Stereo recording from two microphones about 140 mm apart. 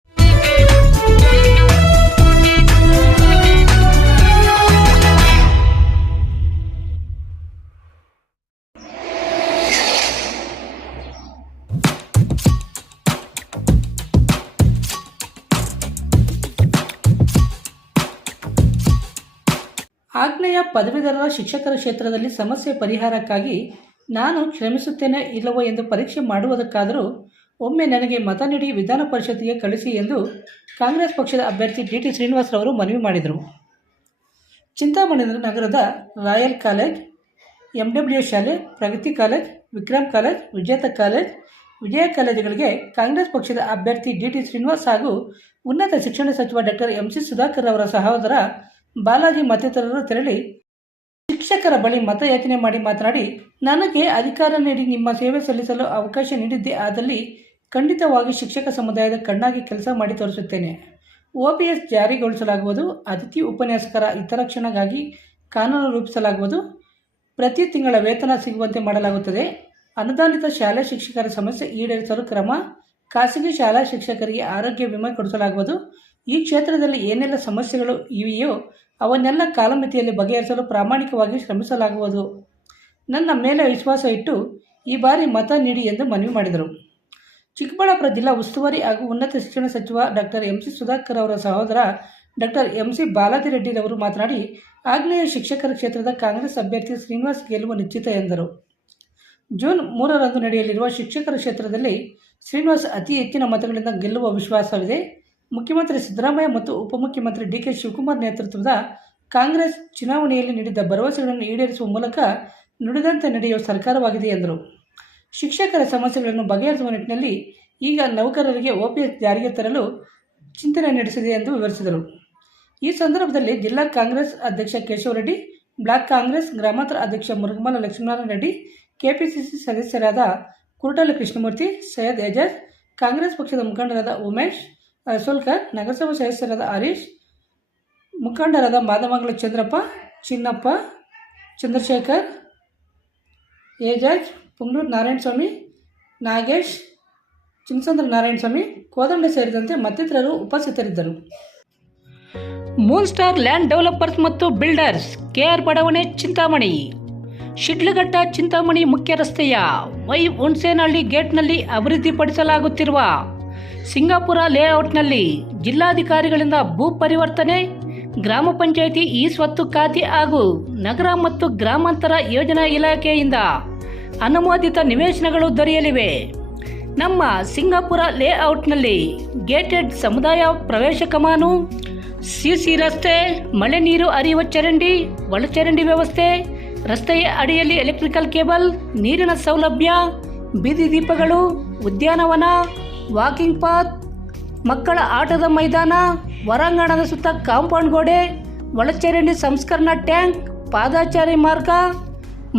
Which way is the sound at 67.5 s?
15° right (ahead or behind).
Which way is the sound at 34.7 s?
25° right (ahead or behind).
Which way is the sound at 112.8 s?
15° right (ahead or behind).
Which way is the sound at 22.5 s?
15° right (ahead or behind).